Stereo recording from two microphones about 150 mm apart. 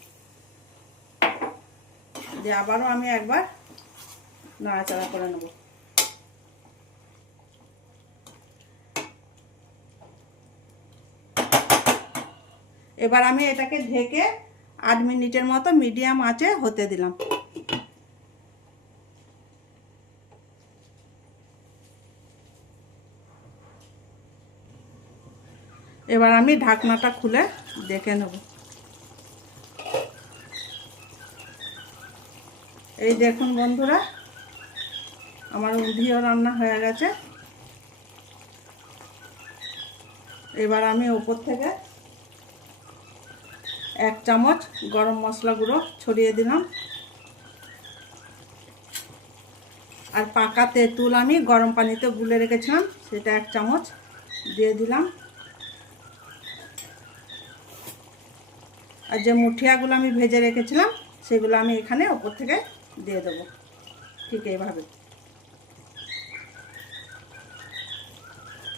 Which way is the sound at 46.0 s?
90° left.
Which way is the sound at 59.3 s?
90° left.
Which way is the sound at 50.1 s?
90° left.